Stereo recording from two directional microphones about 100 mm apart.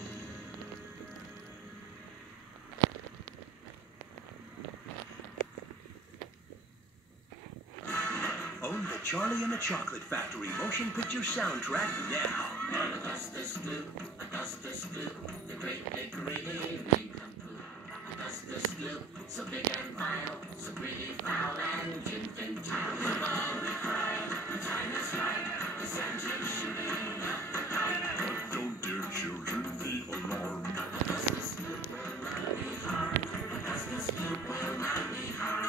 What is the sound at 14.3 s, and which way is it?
Music, 25° left (ahead or behind).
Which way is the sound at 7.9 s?
20° left (ahead or behind).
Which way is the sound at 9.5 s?
15° left (ahead or behind).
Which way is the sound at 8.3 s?
15° left (ahead or behind).